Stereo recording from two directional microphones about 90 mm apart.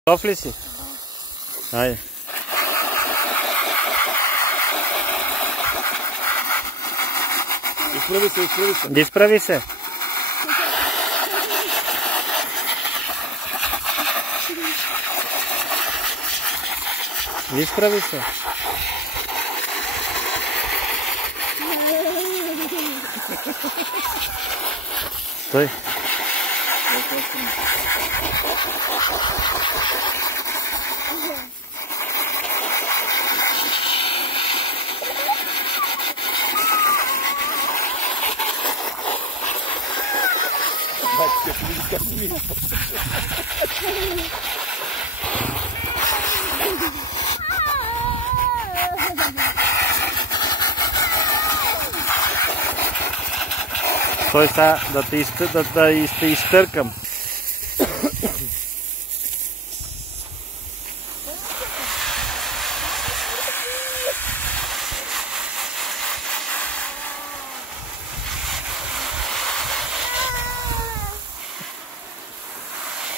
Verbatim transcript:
Softly. Hi. Ispravi se, ispravi se. Ispravi se. Ispravi se. Stoj. Батька, ты не косми. Стой са, да те, изтър, да, да те изтъркам.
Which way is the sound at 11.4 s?
Centre (ahead or behind).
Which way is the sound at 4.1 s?
30° left (ahead or behind).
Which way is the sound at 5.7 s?
25° left (ahead or behind).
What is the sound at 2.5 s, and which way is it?
Vehicle, 30° left (ahead or behind).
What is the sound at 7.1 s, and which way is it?
Sawing, 30° left (ahead or behind).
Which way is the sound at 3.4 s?
10° left (ahead or behind).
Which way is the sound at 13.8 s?
5° left (ahead or behind).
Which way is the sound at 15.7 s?
Centre (ahead or behind).